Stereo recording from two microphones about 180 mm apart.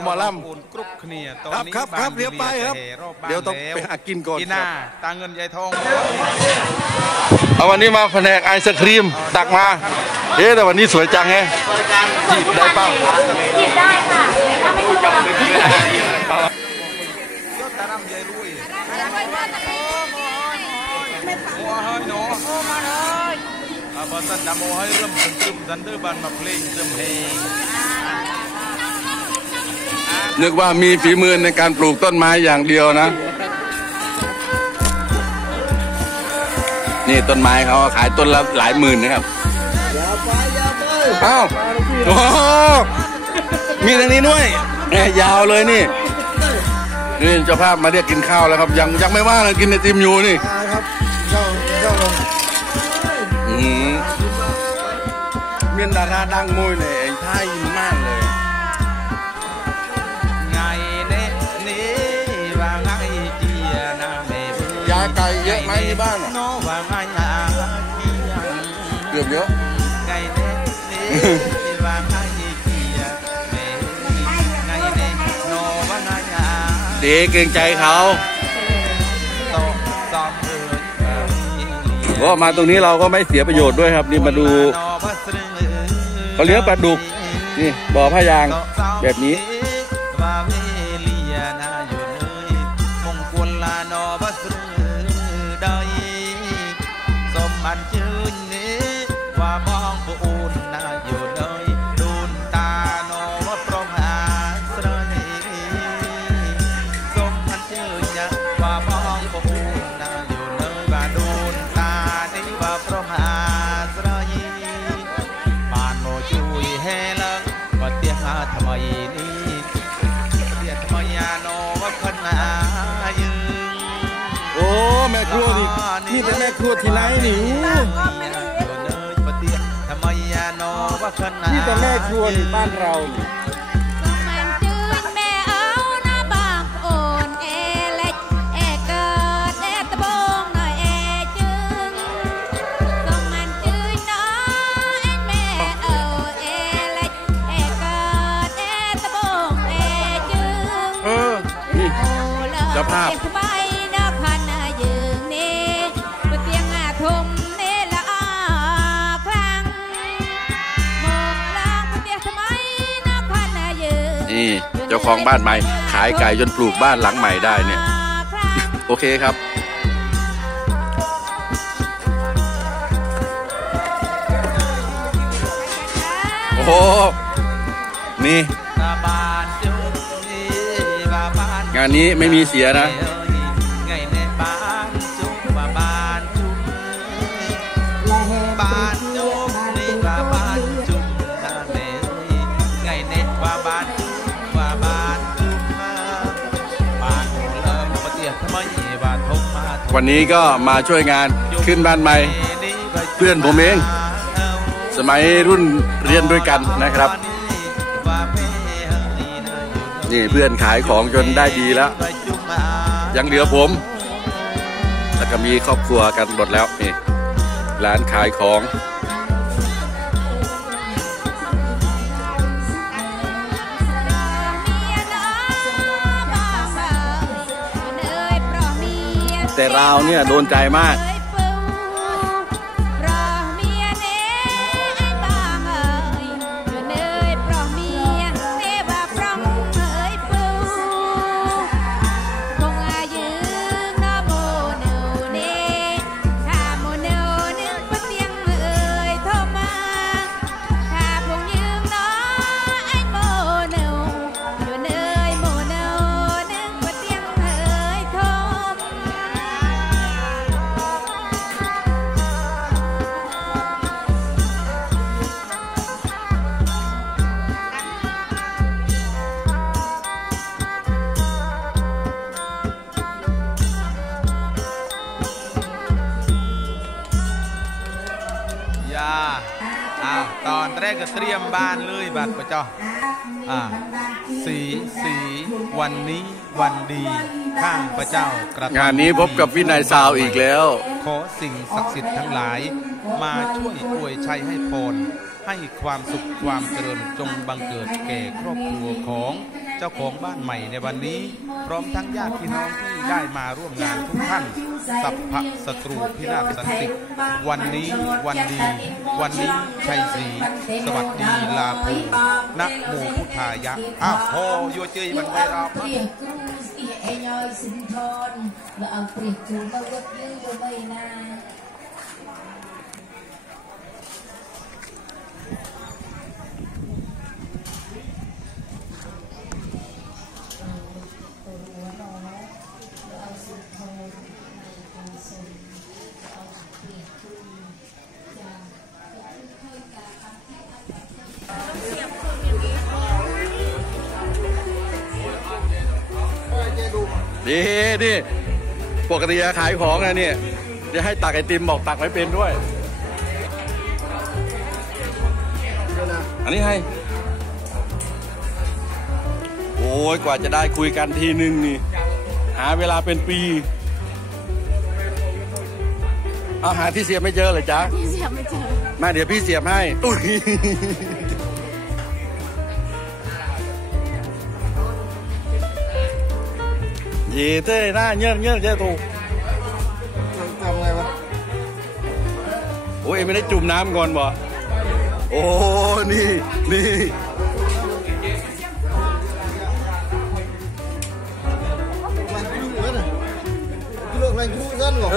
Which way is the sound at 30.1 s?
Centre (ahead or behind).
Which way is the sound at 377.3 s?
5° right (ahead or behind).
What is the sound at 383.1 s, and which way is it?
Speech, 10° right (ahead or behind).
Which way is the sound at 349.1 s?
5° right (ahead or behind).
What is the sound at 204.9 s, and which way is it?
Speech, 5° right (ahead or behind).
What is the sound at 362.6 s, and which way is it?
Speech, centre (ahead or behind).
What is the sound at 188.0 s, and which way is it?
Music, centre (ahead or behind).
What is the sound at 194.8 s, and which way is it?
Music, centre (ahead or behind).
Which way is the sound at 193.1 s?
Centre (ahead or behind).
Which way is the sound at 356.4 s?
Centre (ahead or behind).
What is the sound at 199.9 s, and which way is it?
Speech, centre (ahead or behind).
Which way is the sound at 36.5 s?
Centre (ahead or behind).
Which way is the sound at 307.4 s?
Centre (ahead or behind).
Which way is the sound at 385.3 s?
10° right (ahead or behind).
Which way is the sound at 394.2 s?
20° left (ahead or behind).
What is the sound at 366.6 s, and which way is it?
Speech, centre (ahead or behind).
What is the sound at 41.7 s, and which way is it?
Speech, centre (ahead or behind).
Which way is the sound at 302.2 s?
Centre (ahead or behind).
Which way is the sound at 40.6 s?
Centre (ahead or behind).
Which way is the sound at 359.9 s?
Centre (ahead or behind).